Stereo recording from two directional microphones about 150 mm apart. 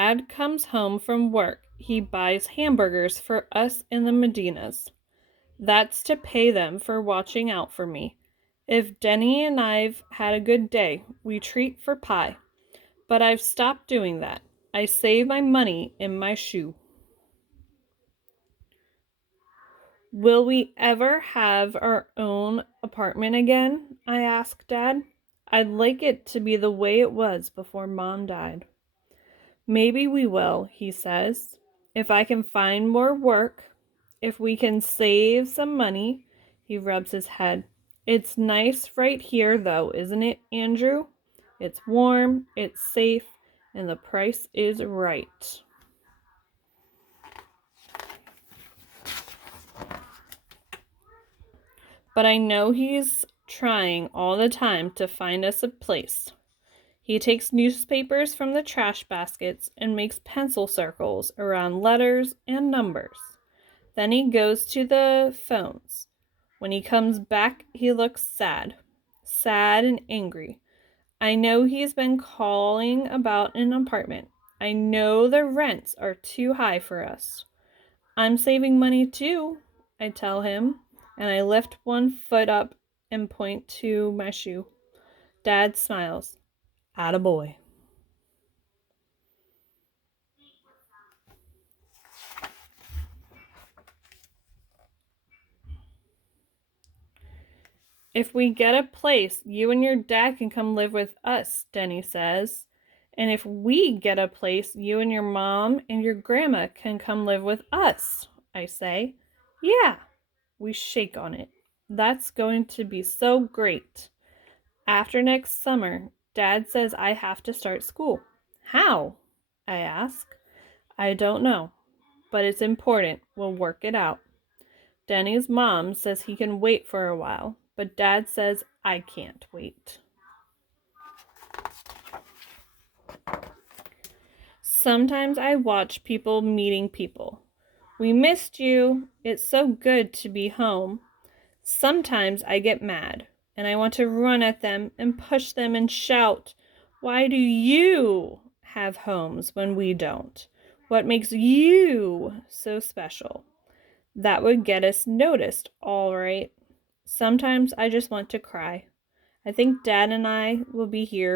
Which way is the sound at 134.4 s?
55° right (ahead or behind).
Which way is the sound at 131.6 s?
20° left (ahead or behind).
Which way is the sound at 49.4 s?
15° left (ahead or behind).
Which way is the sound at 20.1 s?
50° right (ahead or behind).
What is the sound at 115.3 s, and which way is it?
Speech, 45° right (ahead or behind).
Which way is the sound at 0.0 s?
50° right (ahead or behind).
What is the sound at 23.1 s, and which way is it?
Speech, 45° right (ahead or behind).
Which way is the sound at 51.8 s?
50° right (ahead or behind).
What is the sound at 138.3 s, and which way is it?
Speech, 55° right (ahead or behind).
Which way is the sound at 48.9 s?
30° left (ahead or behind).